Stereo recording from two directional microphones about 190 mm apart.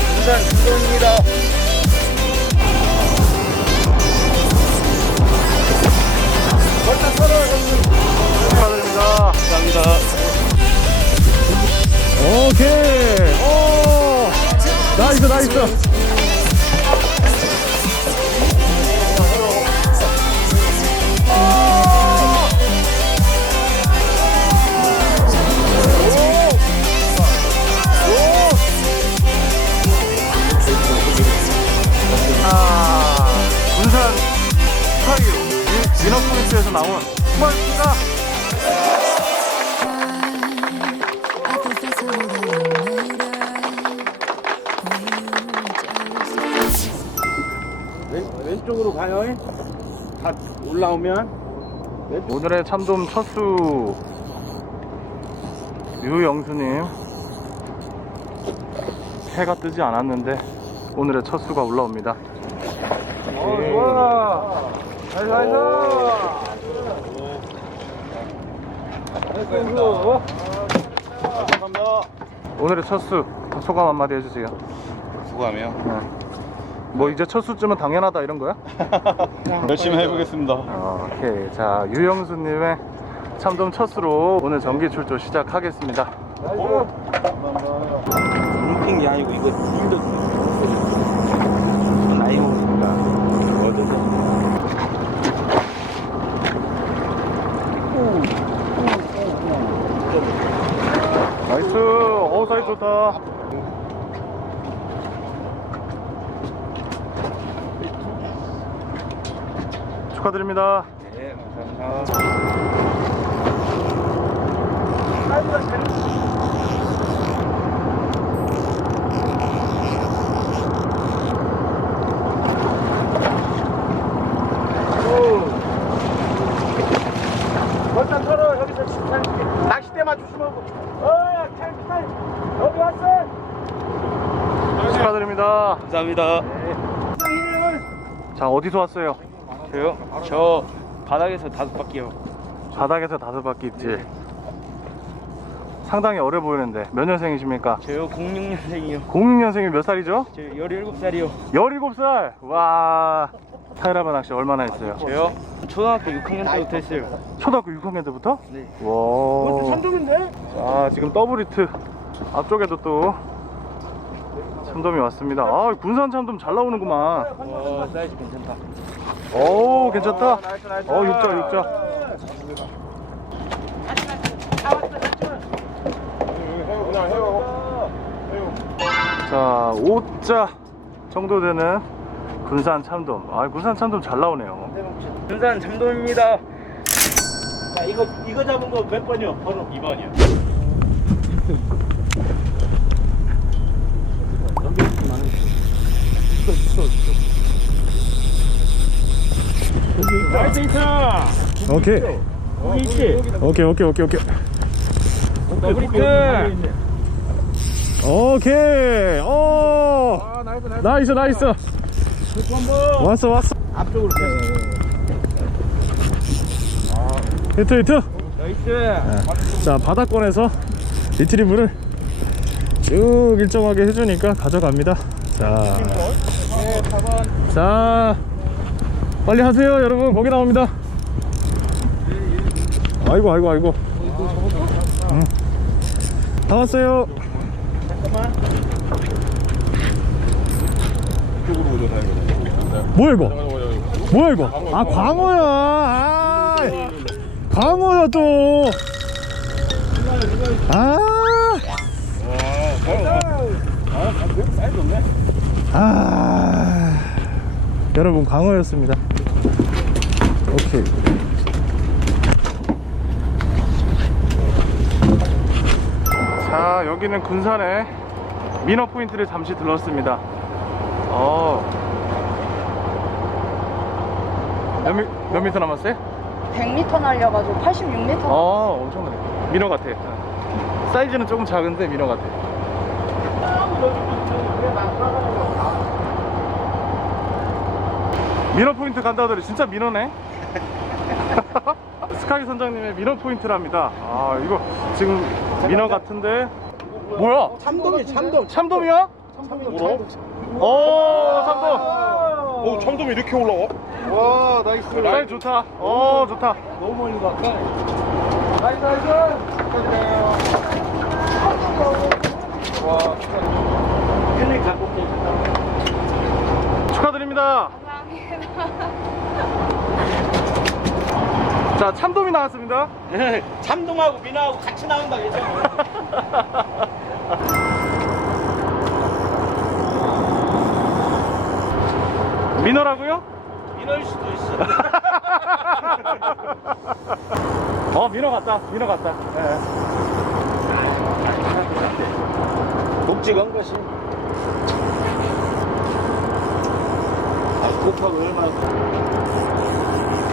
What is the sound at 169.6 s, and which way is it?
Speech, 15° right (ahead or behind).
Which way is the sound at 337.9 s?
20° right (ahead or behind).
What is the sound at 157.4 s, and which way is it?
Speech, 15° right (ahead or behind).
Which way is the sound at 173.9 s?
Centre (ahead or behind).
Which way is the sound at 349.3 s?
10° right (ahead or behind).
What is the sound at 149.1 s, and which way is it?
Speech, 15° right (ahead or behind).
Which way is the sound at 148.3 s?
Centre (ahead or behind).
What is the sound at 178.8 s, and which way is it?
Music, centre (ahead or behind).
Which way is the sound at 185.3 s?
Centre (ahead or behind).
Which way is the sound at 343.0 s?
60° right (ahead or behind).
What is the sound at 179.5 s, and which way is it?
Speech, 10° right (ahead or behind).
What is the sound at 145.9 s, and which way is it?
Speech, 15° right (ahead or behind).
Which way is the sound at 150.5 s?
Centre (ahead or behind).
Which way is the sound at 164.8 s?
10° right (ahead or behind).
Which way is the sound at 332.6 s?
10° right (ahead or behind).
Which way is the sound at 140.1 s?
10° right (ahead or behind).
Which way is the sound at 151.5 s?
15° right (ahead or behind).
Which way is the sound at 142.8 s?
15° right (ahead or behind).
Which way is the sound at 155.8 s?
30° right (ahead or behind).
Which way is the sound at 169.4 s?
Centre (ahead or behind).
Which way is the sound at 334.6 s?
10° right (ahead or behind).